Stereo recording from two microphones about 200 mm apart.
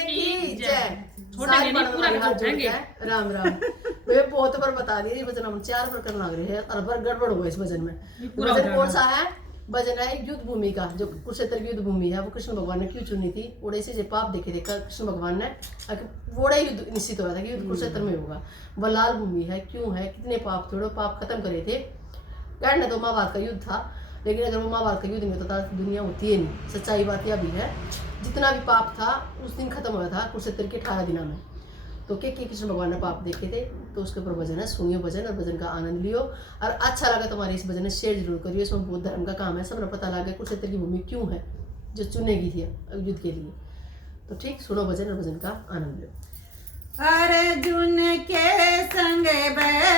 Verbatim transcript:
की जय। सारी हाथ जोड़ेंगे राम राम। वे बहुत बार बता दिए वजन हम चार बार करना लग रहे हैं और बार गड़बड़ हुआ इस वजन में। वजन कौन सा है? वजन है युद्ध भूमि का, जो कुरुक्षेत्र की युद्ध भूमि है वो कृष्ण भगवान ने क्यों चुनी थी? ओड़े से पाप देखे थे कृष्ण भगवान ने, वो युद्ध निश्चित हुआ था कि युद्ध कुरुक्षेत्र में होगा। वह लाल भूमि है, क्यों है? कितने पाप थोड़े पाप खत्म करे थे। कहना तो महाभारत का युद्ध था, लेकिन अगर वो महाभारत का युद्ध नहीं होता था दुनिया होती है नहीं। सच्चाई बात यह भी है, जितना भी पाप था उस दिन खत्म हुआ था कुरुक्षेत्र के अठारह दिनों में। तो क्या कि कृष्ण भगवान ने पाप देखे थे, तो उसके ऊपर वजन है। सुनियो वजन और वजन का आनंद लियो, और अच्छा लगा तुम्हारे इस वजन ने शेयर जरूर करियो। इसमें बौद्ध धर्म का काम है, सबने पता लगा कुरुक्षेत्र की भूमि क्यों है जो चुनेगी थी युद्ध के लिए। तो ठीक, सुनो वजन और वजन का आनंद लियो। अर्जुन के संग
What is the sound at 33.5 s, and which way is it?
A woman's voice, 20° left (ahead or behind).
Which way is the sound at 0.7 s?
20° left (ahead or behind).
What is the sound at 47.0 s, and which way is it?
Female singing, 10° right (ahead or behind).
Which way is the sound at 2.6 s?
20° left (ahead or behind).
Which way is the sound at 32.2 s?
20° left (ahead or behind).